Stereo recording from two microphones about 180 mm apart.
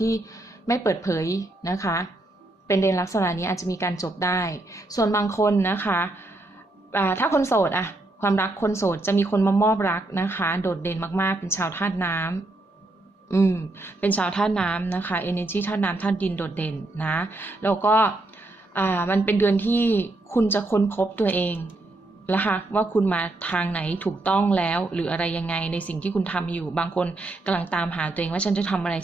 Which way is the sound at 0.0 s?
20° left (ahead or behind).